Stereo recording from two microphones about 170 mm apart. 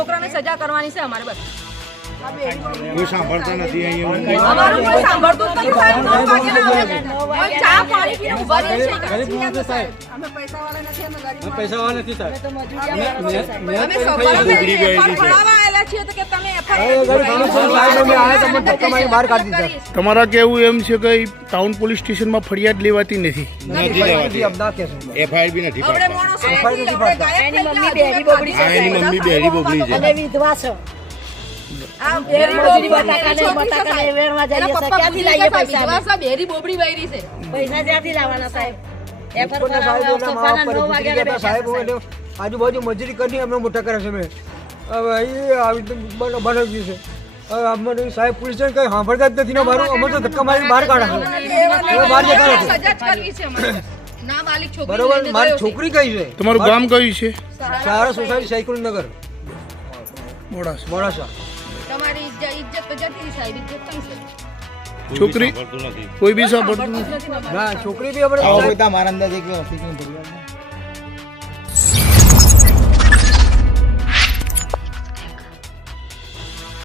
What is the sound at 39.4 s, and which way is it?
Speech, 75° right (ahead or behind).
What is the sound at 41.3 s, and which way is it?
Speech, centre (ahead or behind).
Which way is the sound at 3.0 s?
80° right.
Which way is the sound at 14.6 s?
55° right (ahead or behind).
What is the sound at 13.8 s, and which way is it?
Speech, 35° right (ahead or behind).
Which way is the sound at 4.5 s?
Centre (ahead or behind).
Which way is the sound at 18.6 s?
85° right.